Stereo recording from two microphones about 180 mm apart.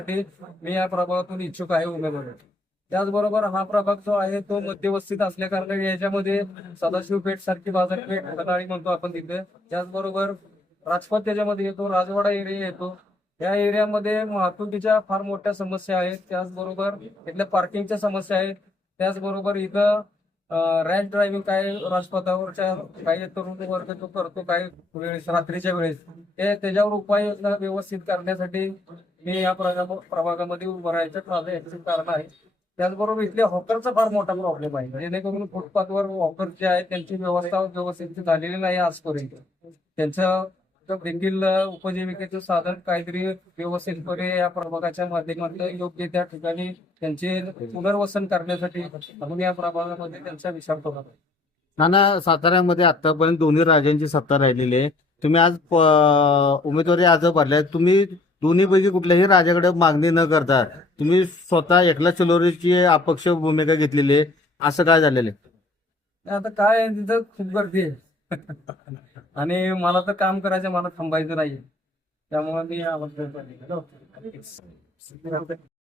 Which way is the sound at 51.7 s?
30° left (ahead or behind).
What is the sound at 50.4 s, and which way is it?
Speech, 5° left (ahead or behind).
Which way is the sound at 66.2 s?
10° left (ahead or behind).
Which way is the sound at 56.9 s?
25° left (ahead or behind).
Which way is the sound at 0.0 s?
10° left (ahead or behind).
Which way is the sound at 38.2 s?
10° left (ahead or behind).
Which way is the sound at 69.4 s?
10° left (ahead or behind).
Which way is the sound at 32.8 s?
5° left (ahead or behind).